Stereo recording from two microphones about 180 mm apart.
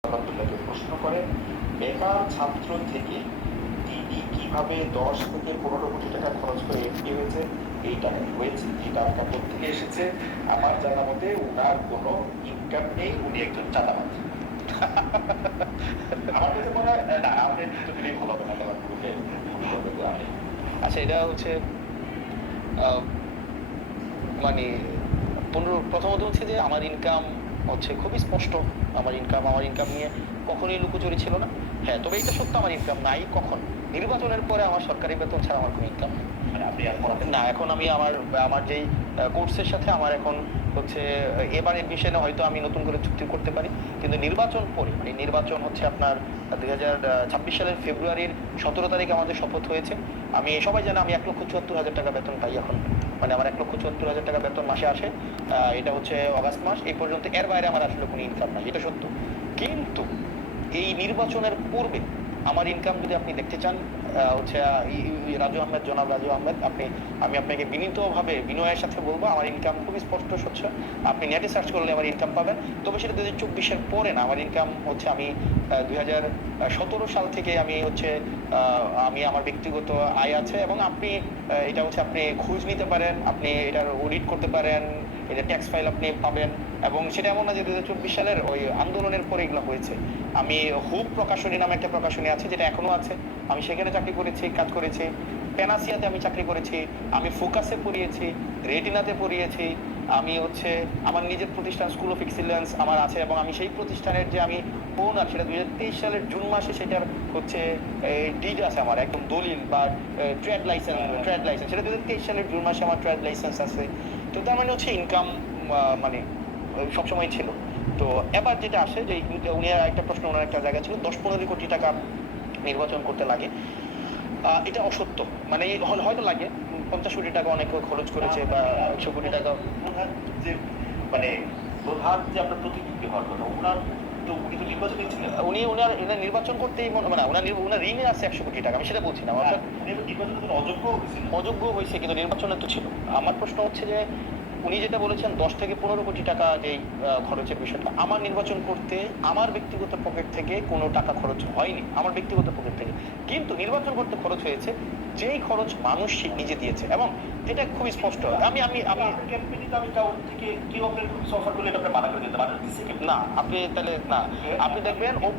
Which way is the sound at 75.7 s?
40° right (ahead or behind).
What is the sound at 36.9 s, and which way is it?
Speech, 40° right (ahead or behind).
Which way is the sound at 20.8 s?
45° right (ahead or behind).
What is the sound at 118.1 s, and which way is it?
Speech, 40° right (ahead or behind).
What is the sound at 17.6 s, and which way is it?
A man's voice, 50° right (ahead or behind).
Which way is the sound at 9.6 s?
55° right (ahead or behind).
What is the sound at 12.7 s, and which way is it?
Speech, 60° right (ahead or behind).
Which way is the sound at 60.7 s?
40° right (ahead or behind).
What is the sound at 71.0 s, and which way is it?
Speech, 40° right (ahead or behind).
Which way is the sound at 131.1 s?
50° right (ahead or behind).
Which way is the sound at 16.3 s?
70° right (ahead or behind).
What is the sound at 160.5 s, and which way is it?
Speech, 35° right (ahead or behind).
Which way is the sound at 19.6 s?
40° right (ahead or behind).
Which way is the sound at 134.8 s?
40° right (ahead or behind).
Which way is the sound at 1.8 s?
35° right (ahead or behind).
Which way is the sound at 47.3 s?
50° right (ahead or behind).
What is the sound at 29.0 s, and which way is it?
Speech, 55° right (ahead or behind).